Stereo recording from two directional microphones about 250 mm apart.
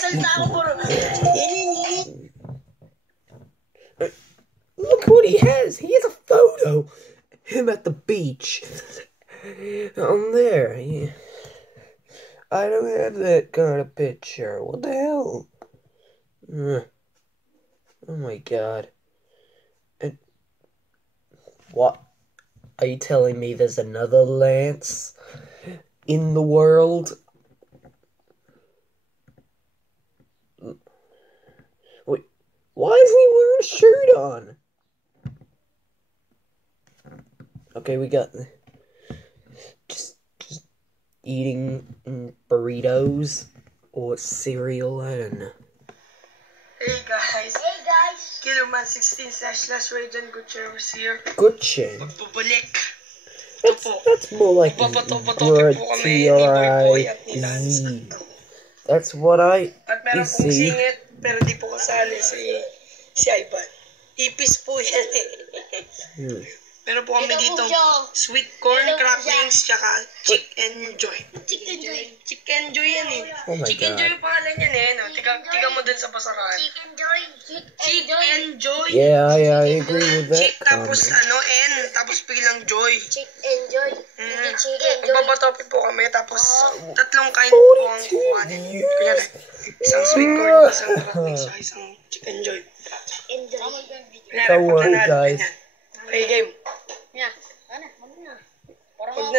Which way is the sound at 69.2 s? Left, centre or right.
Right.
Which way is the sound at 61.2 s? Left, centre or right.
Right.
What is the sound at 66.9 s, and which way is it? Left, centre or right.
A woman's voice, right.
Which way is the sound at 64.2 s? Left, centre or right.
Right.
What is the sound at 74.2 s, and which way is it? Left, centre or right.
A man's voice, right.